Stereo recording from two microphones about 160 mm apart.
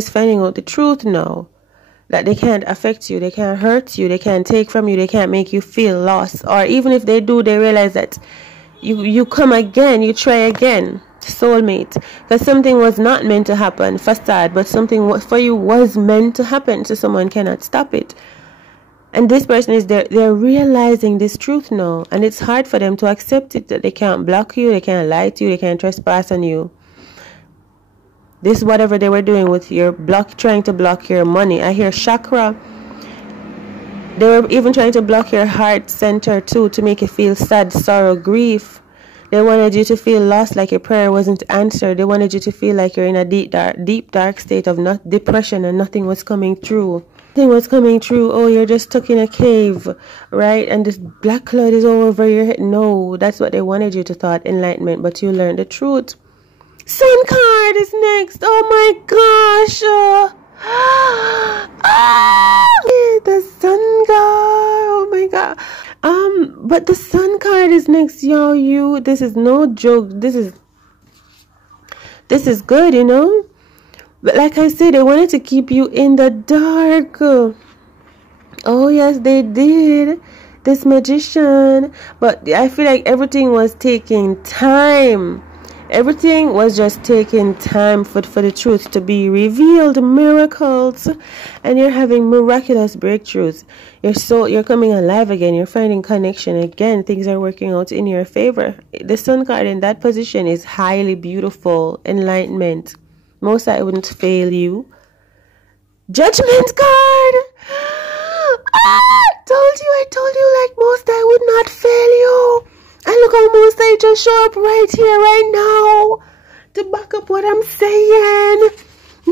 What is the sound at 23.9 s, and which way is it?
Speech, 35° right (ahead or behind).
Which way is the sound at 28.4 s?
40° right (ahead or behind).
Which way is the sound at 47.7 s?
35° right (ahead or behind).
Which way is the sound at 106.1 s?
40° right (ahead or behind).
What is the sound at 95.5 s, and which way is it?
Speech, 30° right (ahead or behind).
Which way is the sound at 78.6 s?
30° right (ahead or behind).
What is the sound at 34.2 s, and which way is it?
Speech, 40° right (ahead or behind).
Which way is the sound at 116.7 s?
Centre (ahead or behind).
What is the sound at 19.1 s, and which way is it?
Speech, 35° right (ahead or behind).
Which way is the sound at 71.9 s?
35° right (ahead or behind).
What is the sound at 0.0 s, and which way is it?
Speech, 35° right (ahead or behind).